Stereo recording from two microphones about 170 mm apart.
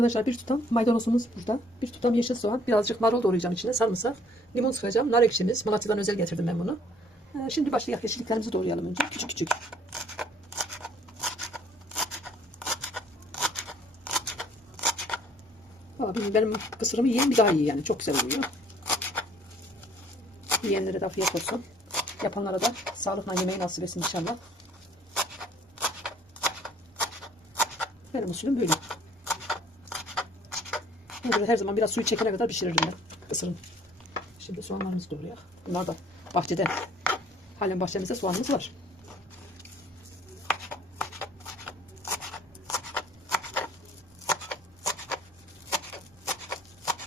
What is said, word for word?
Arkadaşlar bir tutam maydanozumuz burada. Bir tutam yeşil soğan. Birazcık marul doğrayacağım içine. Sarımsak. Limon sıkacağım. Nar ekşimiz. Malatya'dan özel getirdim ben bunu. Ee, şimdi başlayalım. Yeşilliklerimizi doğrayalım önce. Küçük küçük. Abi benim kısırımı yiyen bir daha iyi yani. Çok güzel oluyor. Yiyenlere de afiyet olsun. Yapanlara da sağlıkla yemeği nasip etsin inşallah. Benim usulüm böyle. Böyle her zaman biraz suyu çekene kadar pişiririm ben kısırım. Şimdi soğanlarımızı doğrayalım. Bunlar da bahçede. Halen bahçemizde soğanımız var.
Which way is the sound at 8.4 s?
30° left (ahead or behind).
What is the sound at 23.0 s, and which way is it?
Speech, 25° left (ahead or behind).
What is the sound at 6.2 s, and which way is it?
Speech, centre (ahead or behind).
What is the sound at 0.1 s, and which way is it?
Speech, 45° left (ahead or behind).